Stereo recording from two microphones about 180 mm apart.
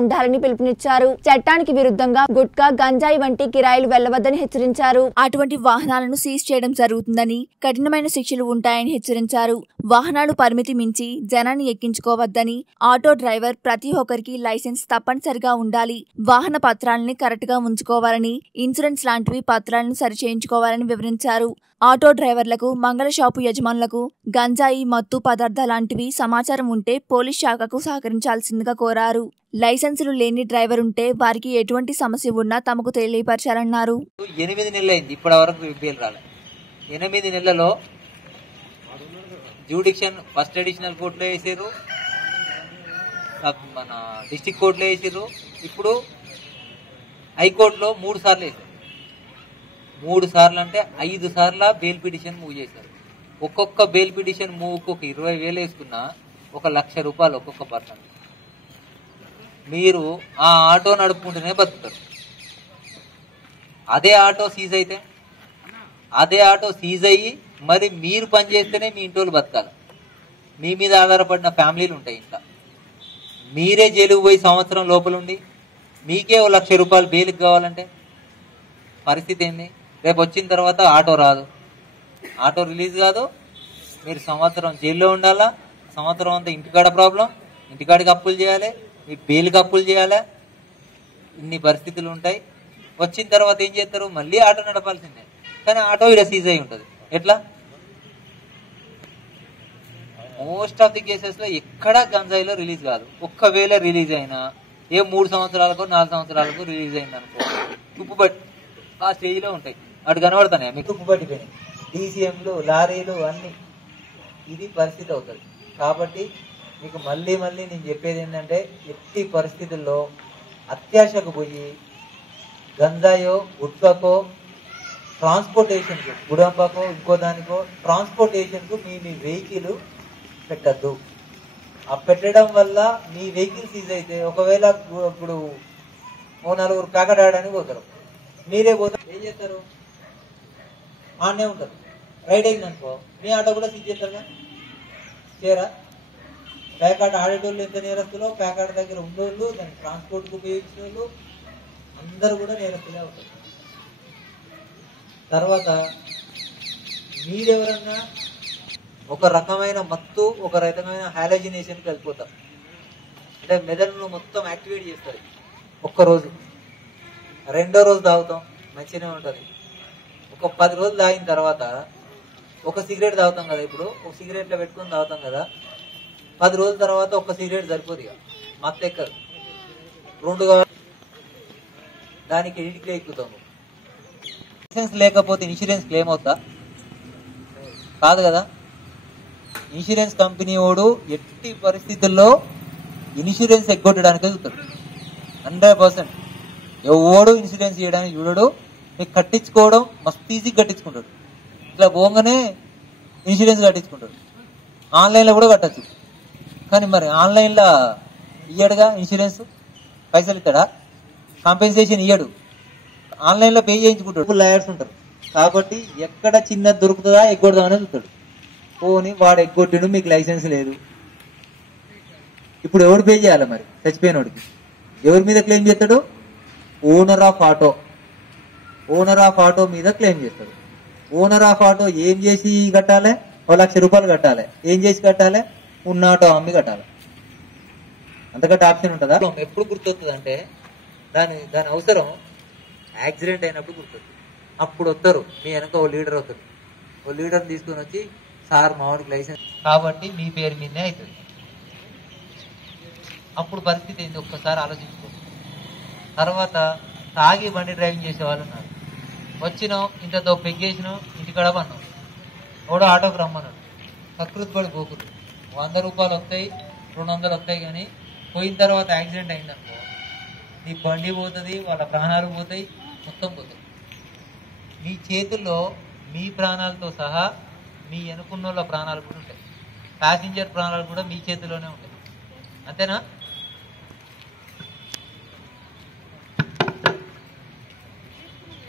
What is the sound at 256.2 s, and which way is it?
A man's voice, 10° left (ahead or behind).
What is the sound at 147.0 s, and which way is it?
A man's voice, 30° left (ahead or behind).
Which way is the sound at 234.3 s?
75° right (ahead or behind).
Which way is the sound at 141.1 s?
45° left (ahead or behind).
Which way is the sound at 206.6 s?
30° right (ahead or behind).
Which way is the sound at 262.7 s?
10° right (ahead or behind).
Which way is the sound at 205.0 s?
30° right (ahead or behind).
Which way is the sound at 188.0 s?
30° right (ahead or behind).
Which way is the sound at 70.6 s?
55° right (ahead or behind).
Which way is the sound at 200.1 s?
30° right (ahead or behind).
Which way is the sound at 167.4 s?
20° right (ahead or behind).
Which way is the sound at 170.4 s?
20° right (ahead or behind).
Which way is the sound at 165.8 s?
25° right (ahead or behind).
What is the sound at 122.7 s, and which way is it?
A man's voice, 15° right (ahead or behind).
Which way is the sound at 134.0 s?
15° right (ahead or behind).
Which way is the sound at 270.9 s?
40° right (ahead or behind).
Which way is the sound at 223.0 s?
80° right.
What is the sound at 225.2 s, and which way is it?
A man's voice, 80° right.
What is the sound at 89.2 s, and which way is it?
A man's voice, 30° right (ahead or behind).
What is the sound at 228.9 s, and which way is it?
A man's voice, 80° right.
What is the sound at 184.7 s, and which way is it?
Speech, 35° right (ahead or behind).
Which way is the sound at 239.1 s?
60° right (ahead or behind).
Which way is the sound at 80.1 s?
25° right (ahead or behind).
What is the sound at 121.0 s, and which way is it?
A man's voice, 10° right (ahead or behind).